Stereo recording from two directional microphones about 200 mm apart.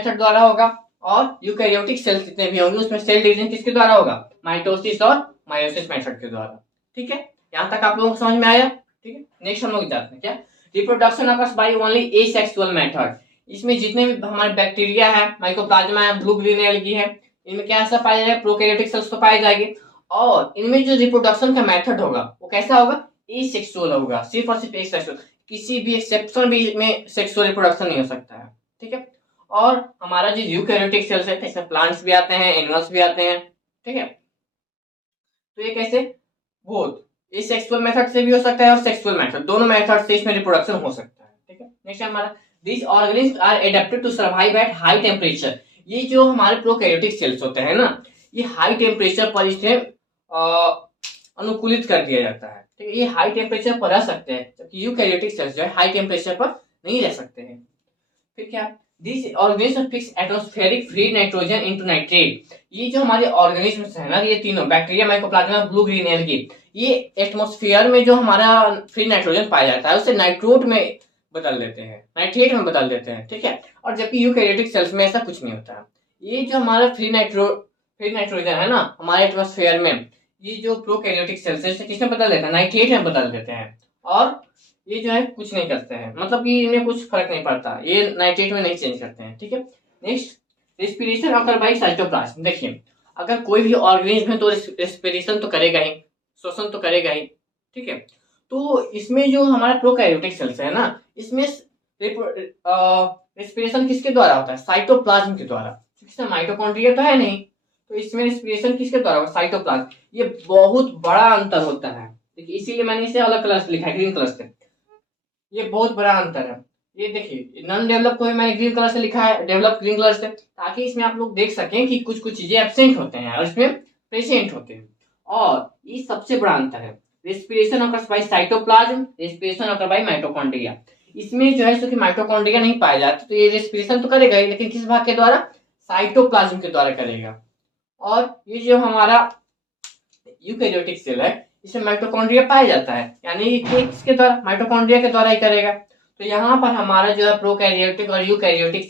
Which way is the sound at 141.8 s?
15° left (ahead or behind).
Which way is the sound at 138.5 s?
15° left (ahead or behind).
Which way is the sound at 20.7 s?
20° left (ahead or behind).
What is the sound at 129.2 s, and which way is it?
Speech, centre (ahead or behind).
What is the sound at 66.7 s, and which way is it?
Speech, 20° left (ahead or behind).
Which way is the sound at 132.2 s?
20° left (ahead or behind).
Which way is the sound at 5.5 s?
10° left (ahead or behind).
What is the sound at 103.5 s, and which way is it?
Speech, 15° left (ahead or behind).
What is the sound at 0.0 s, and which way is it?
Speech, 20° left (ahead or behind).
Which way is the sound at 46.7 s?
20° left (ahead or behind).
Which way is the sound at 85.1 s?
5° left (ahead or behind).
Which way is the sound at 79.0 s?
15° left (ahead or behind).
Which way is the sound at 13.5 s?
15° left (ahead or behind).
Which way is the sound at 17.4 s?
25° left (ahead or behind).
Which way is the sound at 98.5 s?
5° left (ahead or behind).